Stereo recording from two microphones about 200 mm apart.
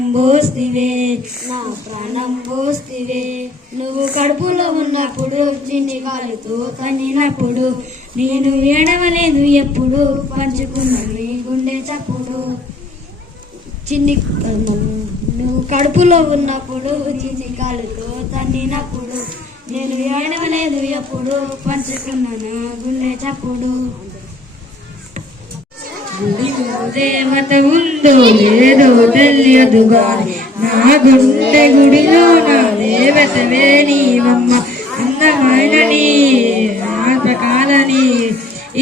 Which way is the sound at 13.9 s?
35° right (ahead or behind).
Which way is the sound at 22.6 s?
40° right (ahead or behind).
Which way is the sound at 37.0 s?
35° right (ahead or behind).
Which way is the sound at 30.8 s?
45° right (ahead or behind).